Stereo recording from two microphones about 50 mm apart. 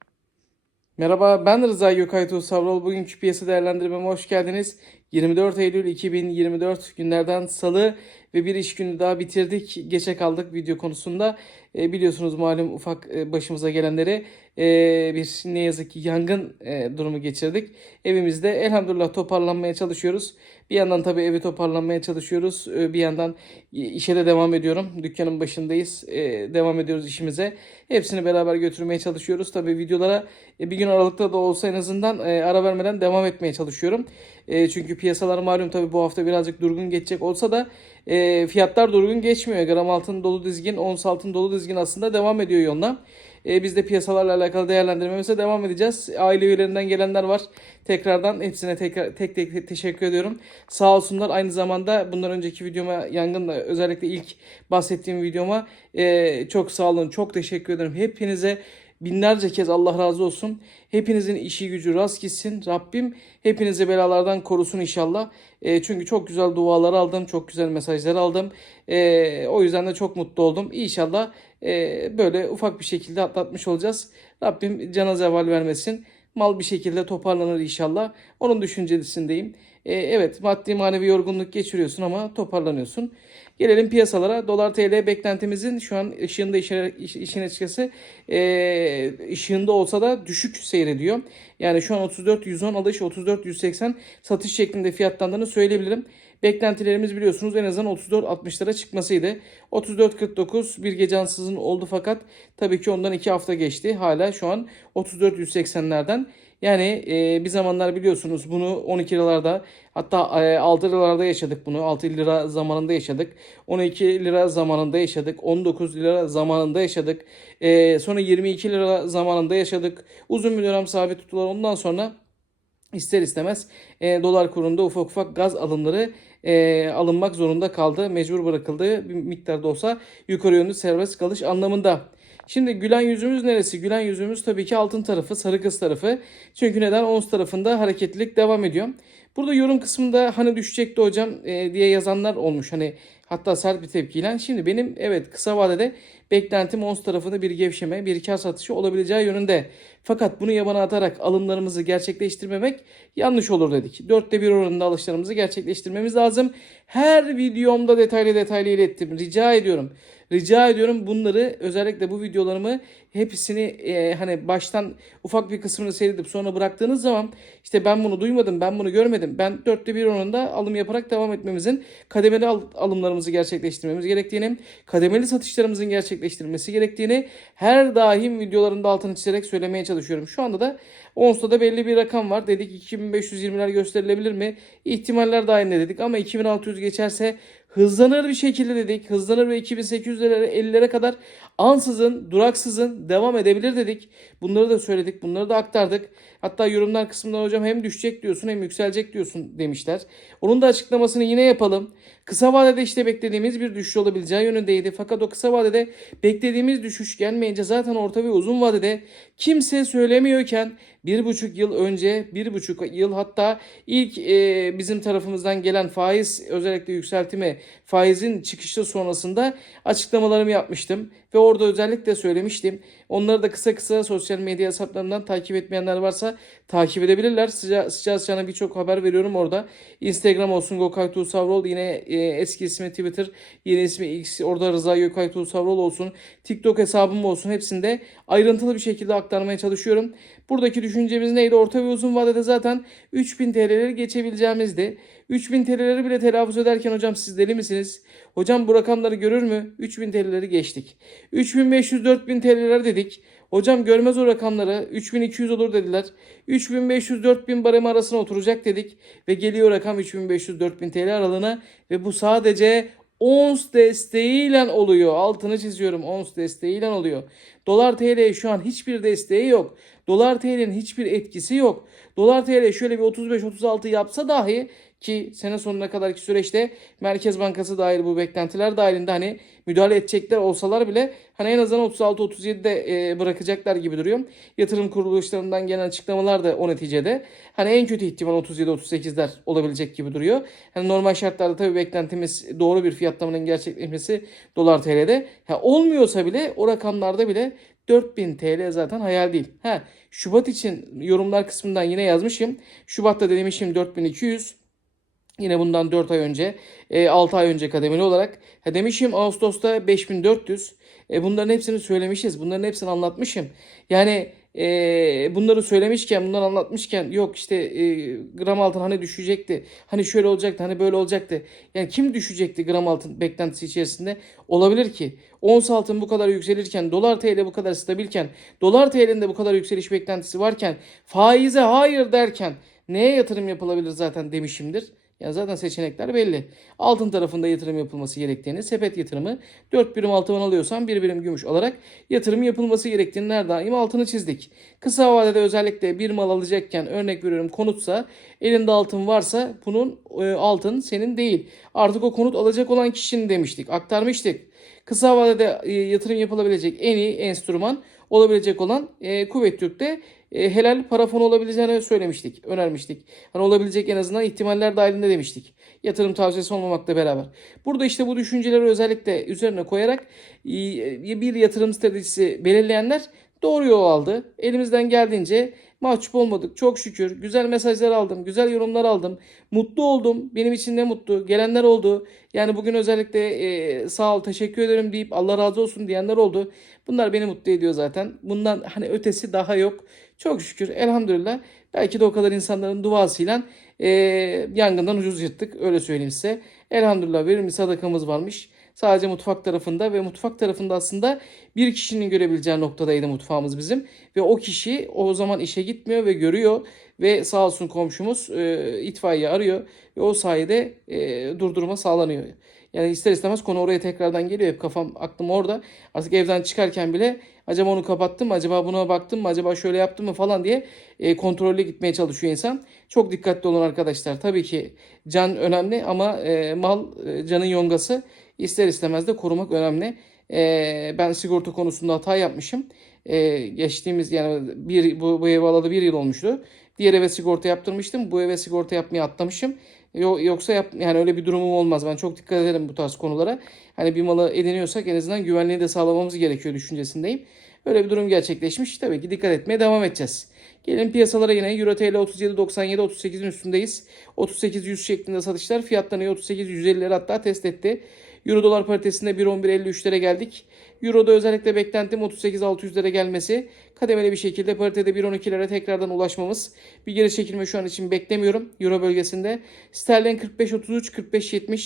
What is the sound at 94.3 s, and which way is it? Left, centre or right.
Speech, right.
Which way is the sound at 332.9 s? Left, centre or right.
Right.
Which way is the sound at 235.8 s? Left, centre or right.
Right.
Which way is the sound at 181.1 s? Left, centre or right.
Right.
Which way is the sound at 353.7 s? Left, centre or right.
Right.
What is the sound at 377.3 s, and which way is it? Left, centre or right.
A man's voice, right.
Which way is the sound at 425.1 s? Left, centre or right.
Right.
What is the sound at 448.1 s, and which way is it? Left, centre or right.
Speech, right.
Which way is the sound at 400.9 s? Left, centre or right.
Right.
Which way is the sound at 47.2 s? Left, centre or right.
Right.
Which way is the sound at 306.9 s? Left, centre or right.
Right.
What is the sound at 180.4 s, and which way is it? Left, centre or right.
Speech, right.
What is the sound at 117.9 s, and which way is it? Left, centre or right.
Speech, right.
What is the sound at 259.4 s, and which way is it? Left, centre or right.
A man's voice, centre.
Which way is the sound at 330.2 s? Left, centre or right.
Right.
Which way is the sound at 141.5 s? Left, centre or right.
Right.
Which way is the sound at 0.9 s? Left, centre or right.
Right.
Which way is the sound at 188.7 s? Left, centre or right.
Right.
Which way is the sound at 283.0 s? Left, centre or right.
Centre.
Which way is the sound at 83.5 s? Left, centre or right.
Centre.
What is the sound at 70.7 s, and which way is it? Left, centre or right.
Speech, right.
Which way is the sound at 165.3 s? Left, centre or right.
Centre.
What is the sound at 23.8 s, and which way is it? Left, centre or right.
Speech, right.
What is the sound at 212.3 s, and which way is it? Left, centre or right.
Speech, right.